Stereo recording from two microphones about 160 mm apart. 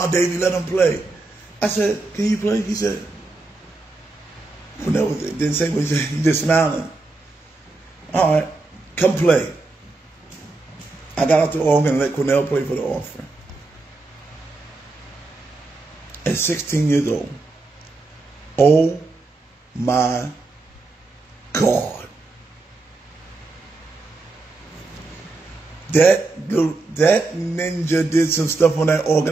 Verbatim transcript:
Davey, let him play. I said, can you play? He said, well, no, didn't say what he said. He just smiling. All right, come play. I got out the organ and let Cornell play for the offering. At sixteen years old. Oh my God. That, that ninja did some stuff on that organ.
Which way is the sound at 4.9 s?
15° left (ahead or behind).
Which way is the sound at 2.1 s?
20° left (ahead or behind).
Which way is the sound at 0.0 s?
15° left (ahead or behind).